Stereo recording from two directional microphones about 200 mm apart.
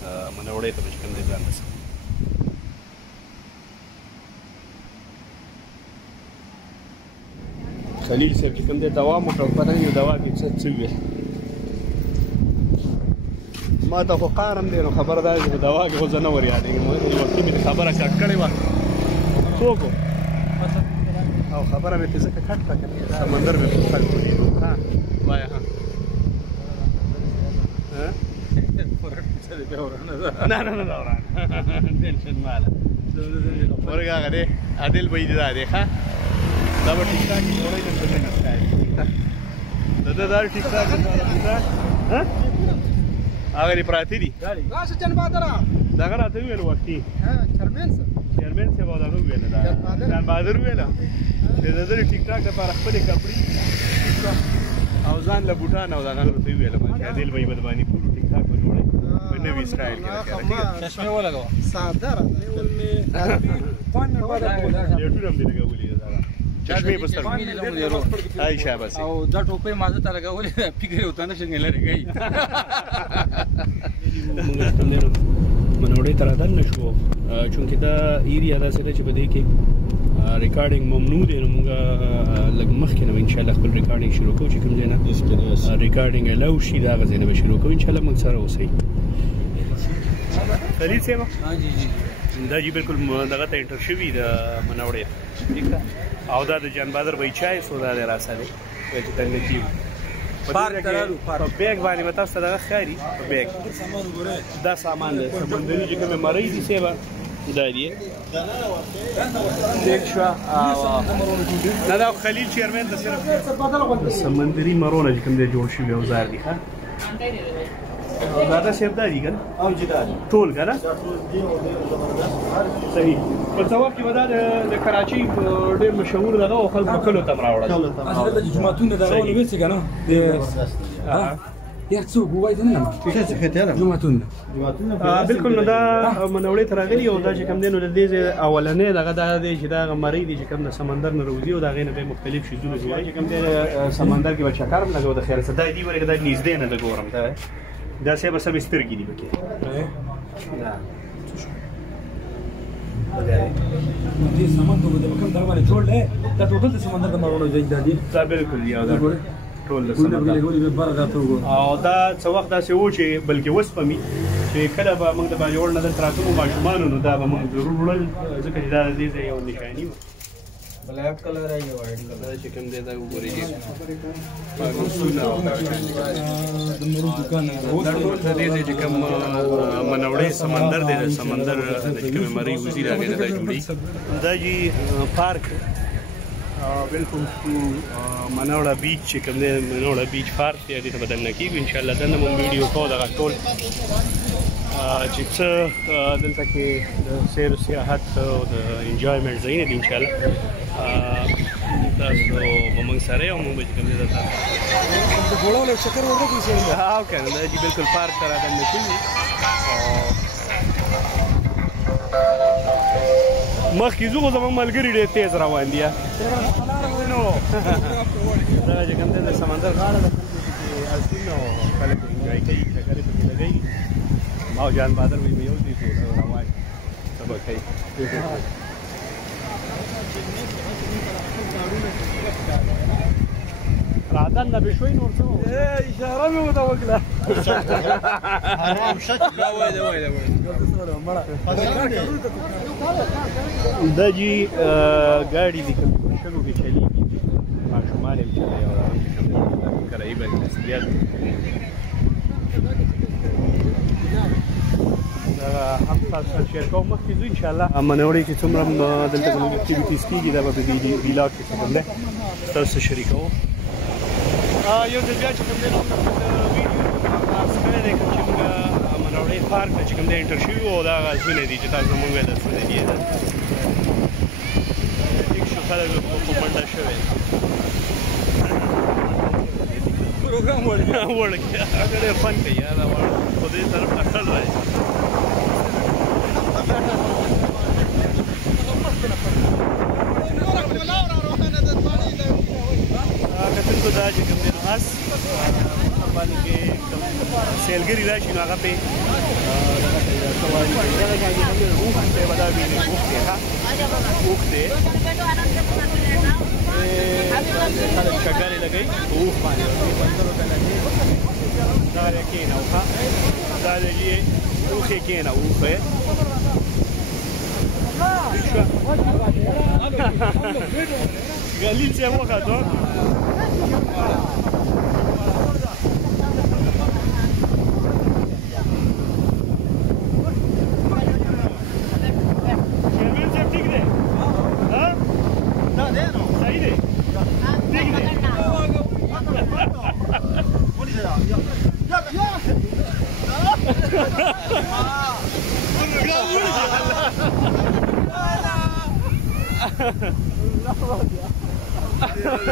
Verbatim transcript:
মানে ওড়াইতে হবে সেখান থেকে জানতেছে। خليل صاحب چې کوم دی دوام وکړ په دې یو دوام یې څه څه وي ما ته خو قارم دی نو خبر ده چې دوا کې خو زه نه ور یادېږم وختي مې خبره کټ کړې وه څوک او خبره مې ځکه کټ کړه سمندر مې خلک کړي ها وایه ها نه نه نه دوران ټینشن ماله ورګه هغه دی عادل به دې دا دی ښه دا به ټیک ټاک جوړوي نو څنګه ښکاري د ده دا ټیک ټاک ها هغه دې پراته دي راشه جان بهادره دغه راته وویل وختي چیرمن صاحب چیرمن صاحب او دغه وویل دا جان بهادر وویل د ده د ټیک ټاک لپاره خپلې کپړې او ځان له بوټان او دغه ورته وویل چې عادل به یې بدباني ټول ټیک ټاک به جوړوي په نوي سټایل کې چشمې ولګوه ساده راته لیټونه هم دې لګولي چشمې بستر هاي شابه او دا ټوپې مازه ته لګولې فکر وته نه څنګه لري گئی منوړې تر دن نشو چونکه دا ایریا دا سره چې بده کې ریکارډینګ ممنوع دی نو موږ لږ مخکې نو ان شاء الله خپل ریکارډینګ شروع کوو چې کوم ځای نه ریکارډینګ الاو شي دا غزې نه شروع کوو ان شاء الله موږ سره اوسئ خلیل صاحب ها جی جی دا جی بالکل دغه ته انټر شوی دا منوړې ٹھیک ده او دا د جان بهادر بای چای سودا دی راسره چې څنګه کیو پارک ترالو په بیگ باندې متا ستاسو دغه خاري په بیگ سامان وګوره دا سامان دی سمندري چې کومه مړی دي سیبا دا دی دیک شو دا دا خلیل چیرمن د سمندري مرونه چې کوم دی جوړ شوی او زار دی ښه زیادہ سیب دا دی کنه او جدا ټول کنه صحیح په څو کې ودا د کراچي ډېر مشهور دغه او خلک کلو تم راوړل اصل د جمعتون دغه نو وڅ کنه ها یا څو وای دنه څه څه خته جمعتون جمعتون بالکل نو دا منوړې ترغلی او دا چې کم دینو د دې اولنې دغه د چې دا مری دي چې کم د سمندر نه روزي او دا غینه به مختلف شیزونه جوړي چې کم د سمندر کې بچا کارم لګو د خیر صدا دی ورګه د نږدې نه د ګورم ته دا سه بس بستر کې دی بکې دا دې سمندر د کوم دا باندې ټول دی دا ټول د سمندر د مارونو ځای دی دا بالکل یو دا ټول د سمندر او دا څو وخت دا سه و چې بلکې وس پمي چې کله به موږ د باندې ور نه تراتو ماشومان نو دا به موږ ضرور ورل ځکه دا دې یو نشانی بلیک کلر ہے یہ وائٹ کلر ہے چکن دے دا اوپر ہی پاگل سونا دمرو دکان ہے دا ټول دې دې چکم منوړې سمندر دې سمندر د چکم مری وزیر هغه دا جوړي دا جی پارک بالکل منوړه بیچ چې کوم دی منوړه بیچ پارک دی دې ته به دننه کېږو انشاءالله دننه مو ویډیو کوو دغه ټول چې څه دلته کې د سیر و سیاحت او د انجوایمنټ ځایونه دي انشاءالله تاسو به موږ سره یو موږ به چې کوم دی دلته ګوړولی چکر ورته کوي ها که نه دا چې بلکل پارک ته را دننه کېږي مخکې ځو خو زموږ ملګري ډېر تیز روان دي دغه چې کوم دی د سمندر غاړه ده چې السین او خلک انجوای کوي چکرې پکې لګوي ما او جان بادر وایي به یو ځای شو روان څه به کوي رادنه به شوي نور څه اشاره مې ورته وکړه حرام شک لا وای دا وای دا وای دا جی ګاډي دي کوم شګو کې چلیږي ماشومان یې چلوي او قریبا نسبیات هم تاسو شیر کوم مخکې ځو انشاءالله منوړې چې څومره دلته کوم اکټیویټیز کېږي دا به په دې ویلاګ کې کوم دی تاسو شریکوو یو ځل بیا چې کوم دی نو ویډیو تاسو کړی دی کوم چې موږ منوړې پارک ته چې کوم دی انټر شوي وو دا هغه ځونه دي چې تاسو مونږ ویل ځونه دي ټیک شو خلک په منډه شوی پروګرام وړکې هغه ډېر فن کوي یار خو دې طرف نه خل راځي کتل کو دا چې کوم دی نو اس باندې کې سیلګري راشي نو هغه په سواری دغه ځای کې کوم روح په ودا ویني وخته ها وخته خلک شګاري لګي روح باندې بندرو ته لګي دا کې نو ها دا لګي روخه کې نو وخه Galil se moja todo. Şemil se tigre. Ha? Da de no. Saide. Tigre. Polis ya. Ya. Ya. Ah. Allah. Allah.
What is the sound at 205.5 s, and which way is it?
Speech, 55° left (ahead or behind).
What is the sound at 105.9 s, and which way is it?
Speech, 25° right (ahead or behind).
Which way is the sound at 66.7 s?
10° left (ahead or behind).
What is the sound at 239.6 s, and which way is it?
A man's voice, 35° left (ahead or behind).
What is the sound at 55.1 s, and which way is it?
Speech, 10° left (ahead or behind).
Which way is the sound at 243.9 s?
5° left (ahead or behind).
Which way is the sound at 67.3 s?
15° right (ahead or behind).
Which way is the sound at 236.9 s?
10° left (ahead or behind).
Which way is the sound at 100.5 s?
5° left (ahead or behind).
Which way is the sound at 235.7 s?
10° left (ahead or behind).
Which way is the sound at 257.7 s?
15° left (ahead or behind).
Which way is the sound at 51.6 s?
15° left (ahead or behind).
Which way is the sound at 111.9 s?
Centre (ahead or behind).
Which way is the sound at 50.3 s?
5° left (ahead or behind).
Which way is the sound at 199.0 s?
10° left (ahead or behind).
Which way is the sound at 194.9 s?
5° left (ahead or behind).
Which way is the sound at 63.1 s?
10° left (ahead or behind).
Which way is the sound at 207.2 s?
30° left (ahead or behind).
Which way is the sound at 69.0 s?
15° right (ahead or behind).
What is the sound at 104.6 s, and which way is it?
Speech, 25° right (ahead or behind).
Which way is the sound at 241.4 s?
50° left (ahead or behind).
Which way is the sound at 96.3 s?
10° right (ahead or behind).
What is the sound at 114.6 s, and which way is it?
Speech, 10° left (ahead or behind).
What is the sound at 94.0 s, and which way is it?
A man's voice, 10° right (ahead or behind).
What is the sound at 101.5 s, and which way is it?
A man's voice, 10° right (ahead or behind).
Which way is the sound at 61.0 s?
25° right (ahead or behind).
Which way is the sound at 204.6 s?
40° left (ahead or behind).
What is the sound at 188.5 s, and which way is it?
Speech, 20° right (ahead or behind).